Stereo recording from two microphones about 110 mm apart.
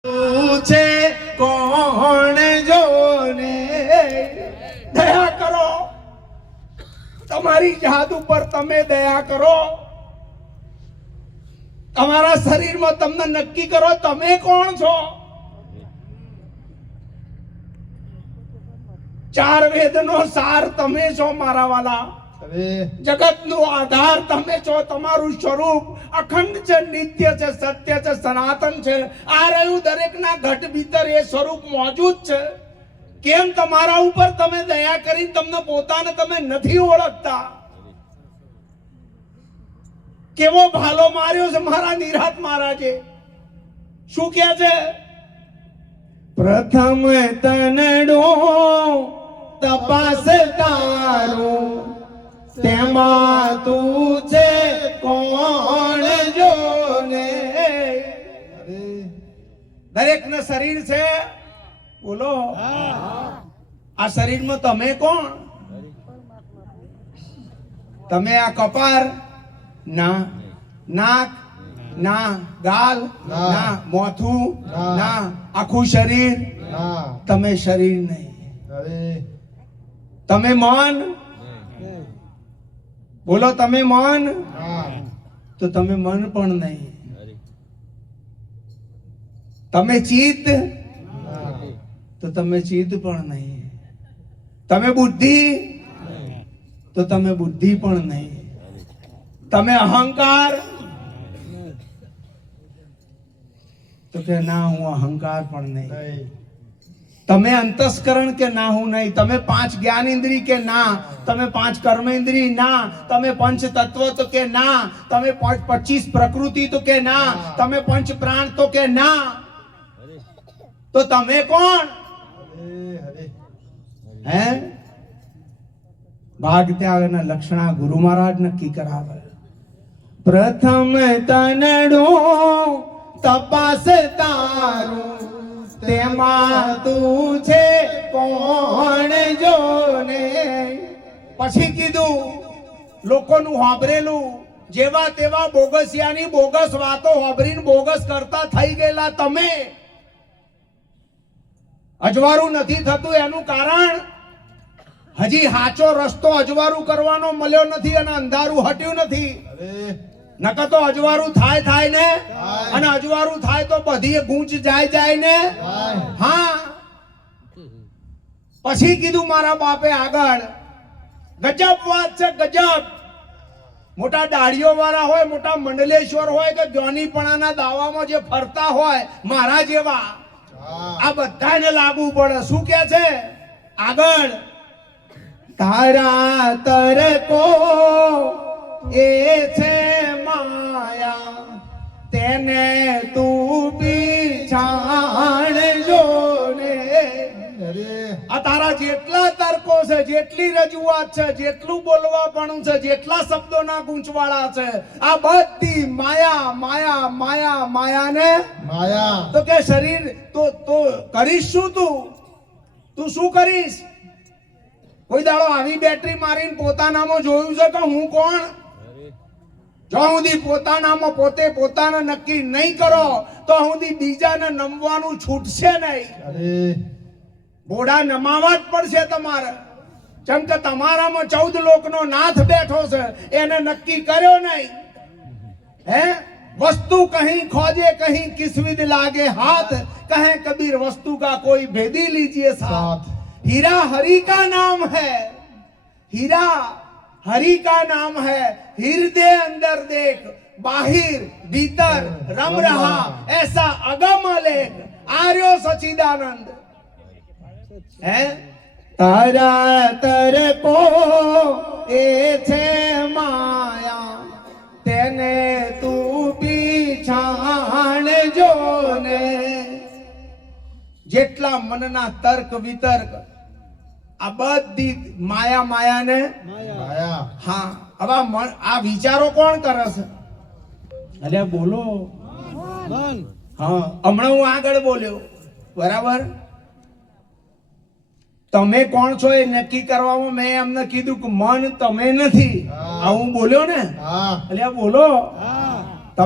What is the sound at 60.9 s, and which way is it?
Speech, 30° right (ahead or behind).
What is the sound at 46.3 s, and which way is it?
Speech, 35° right (ahead or behind).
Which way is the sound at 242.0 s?
45° right (ahead or behind).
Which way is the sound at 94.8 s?
40° right (ahead or behind).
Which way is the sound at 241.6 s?
25° right (ahead or behind).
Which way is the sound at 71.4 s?
40° right (ahead or behind).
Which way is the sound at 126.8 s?
35° right (ahead or behind).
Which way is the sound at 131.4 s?
25° right (ahead or behind).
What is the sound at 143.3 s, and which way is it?
Speech, 40° right (ahead or behind).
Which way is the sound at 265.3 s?
50° right (ahead or behind).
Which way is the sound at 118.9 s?
50° right (ahead or behind).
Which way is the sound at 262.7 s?
30° right (ahead or behind).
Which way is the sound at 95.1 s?
30° right (ahead or behind).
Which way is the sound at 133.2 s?
30° right (ahead or behind).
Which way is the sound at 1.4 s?
55° right (ahead or behind).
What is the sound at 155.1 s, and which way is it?
Speech, 40° right (ahead or behind).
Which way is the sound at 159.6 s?
35° right (ahead or behind).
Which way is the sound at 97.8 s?
35° right (ahead or behind).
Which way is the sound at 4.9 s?
25° right (ahead or behind).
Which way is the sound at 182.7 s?
35° right (ahead or behind).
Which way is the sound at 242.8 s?
25° right (ahead or behind).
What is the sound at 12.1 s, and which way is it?
A man's voice, 45° right (ahead or behind).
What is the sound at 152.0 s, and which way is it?
Speech, 40° right (ahead or behind).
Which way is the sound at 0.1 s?
75° right (ahead or behind).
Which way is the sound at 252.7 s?
20° right (ahead or behind).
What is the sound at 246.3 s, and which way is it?
Speech, 25° right (ahead or behind).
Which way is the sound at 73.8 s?
40° right (ahead or behind).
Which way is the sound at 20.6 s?
30° right (ahead or behind).